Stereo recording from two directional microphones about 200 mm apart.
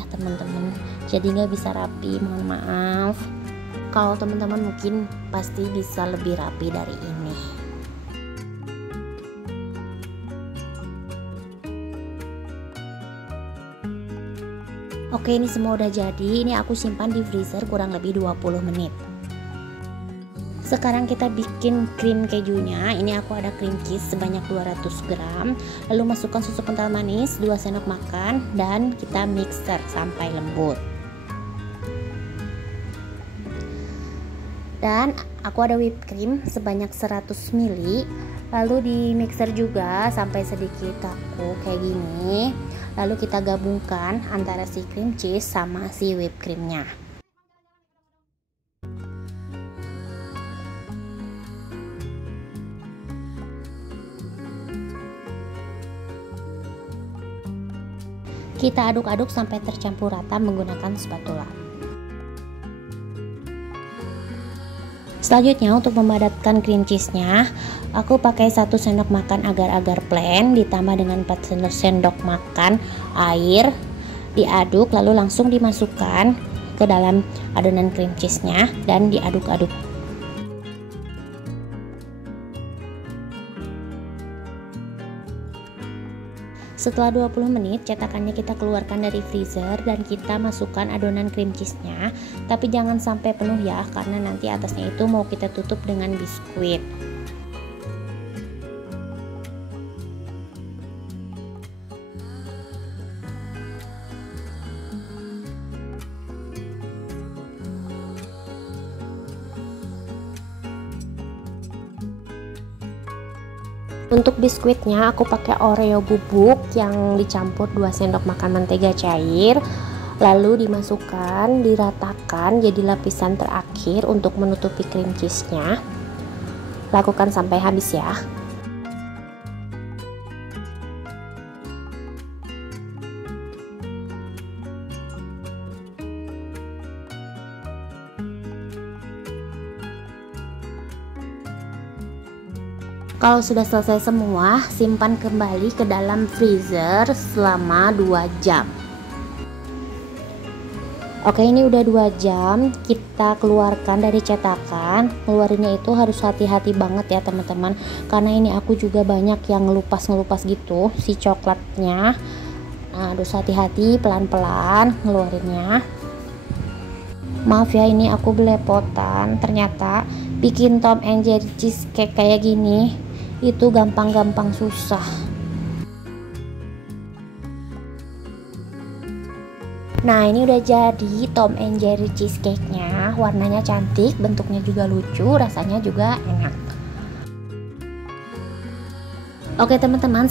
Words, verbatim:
teman-teman, jadi nggak bisa rapi, mohon maaf. Kalau teman-teman mungkin pasti bisa lebih rapi dari ini. Oke, ini semua udah jadi. Ini aku simpan di freezer kurang lebih dua puluh menit. Sekarang kita bikin krim kejunya. Ini aku ada cream cheese sebanyak dua ratus gram. Lalu masukkan susu kental manis dua sendok makan dan kita mixer sampai lembut. Dan aku ada whipped cream sebanyak seratus mililiter. Lalu di mixer juga sampai sedikit kaku kayak gini. Lalu kita gabungkan antara si cream cheese sama si whipped creamnya. Kita aduk-aduk sampai tercampur rata menggunakan spatula. Selanjutnya untuk memadatkan cream cheese-nya, aku pakai satu sendok makan agar-agar plain ditambah dengan empat sendok makan air, diaduk lalu langsung dimasukkan ke dalam adonan cream cheese-nya dan diaduk-aduk. Setelah dua puluh menit cetakannya kita keluarkan dari freezer dan kita masukkan adonan cream cheese-nya, tapi jangan sampai penuh ya, karena nanti atasnya itu mau kita tutup dengan biskuit. Untuk biskuitnya aku pakai Oreo bubuk yang dicampur dua sendok makan mentega cair, lalu dimasukkan, diratakan jadi lapisan terakhir untuk menutupi cream cheese-nya. Lakukan sampai habis ya. Kalau sudah selesai semua, simpan kembali ke dalam freezer selama dua jam. Oke, ini udah dua jam, kita keluarkan dari cetakan. Keluarinnya itu harus hati-hati banget ya teman-teman, karena ini aku juga banyak yang ngelupas-ngelupas gitu si coklatnya. Nah, harus hati-hati, pelan-pelan ngeluarinnya. Maaf ya, ini aku belepotan. Ternyata bikin Tom and Jerry cheesecake kayak gini itu gampang-gampang susah. Nah, ini udah jadi Tom and Jerry cheesecake-nya. Warnanya cantik, bentuknya juga lucu, rasanya juga enak. Oke teman-teman,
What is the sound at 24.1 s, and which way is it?
A woman's voice, 30° right (ahead or behind).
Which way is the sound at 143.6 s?
25° right (ahead or behind).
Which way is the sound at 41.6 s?
15° right (ahead or behind).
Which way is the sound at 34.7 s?
15° right (ahead or behind).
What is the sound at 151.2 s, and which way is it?
Speech, 25° right (ahead or behind).